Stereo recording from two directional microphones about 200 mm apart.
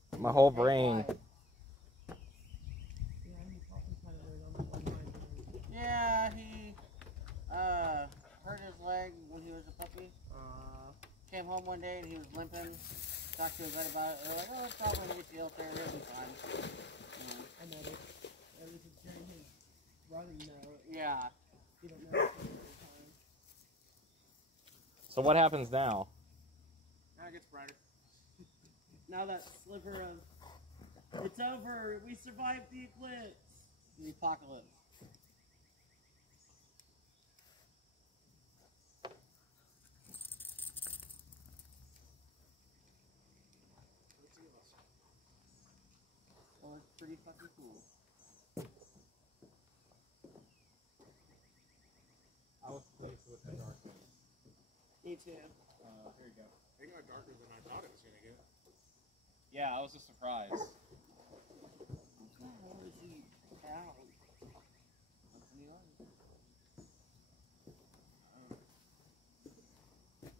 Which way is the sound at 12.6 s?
55° left (ahead or behind).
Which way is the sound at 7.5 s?
40° right (ahead or behind).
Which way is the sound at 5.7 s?
40° right (ahead or behind).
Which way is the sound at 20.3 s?
45° right (ahead or behind).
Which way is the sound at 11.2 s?
40° right (ahead or behind).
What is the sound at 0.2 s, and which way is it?
Speech, 15° right (ahead or behind).